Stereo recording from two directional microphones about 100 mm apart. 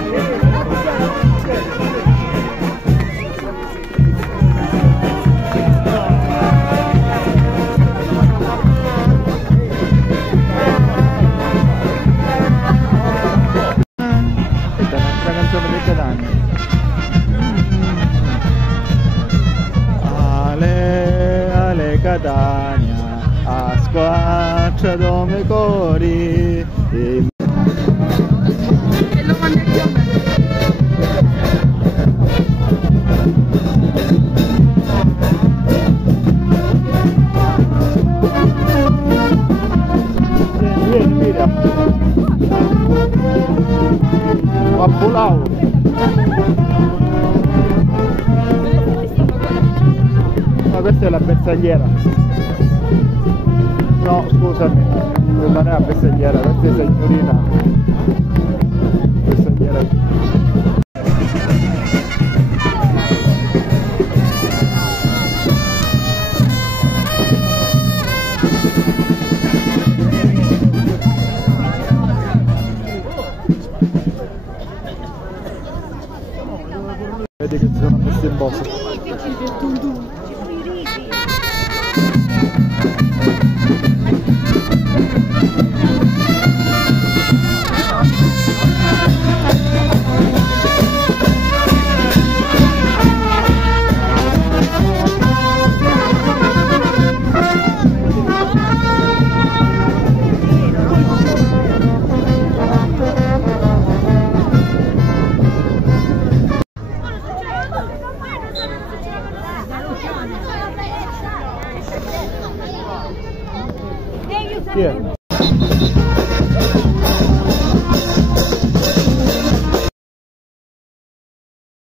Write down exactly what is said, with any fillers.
Catania, a squarcia dove cori. E... Vieni, mira. A Pulau. Ma questa è la bersagliera. No, scusami, non è la bersagliera, questa è signorina. Bersagliera. Vedi che si sono messi in bosco. Chi è?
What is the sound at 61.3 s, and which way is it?
Music, 5° left (ahead or behind).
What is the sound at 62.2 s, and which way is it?
Music, 25° left (ahead or behind).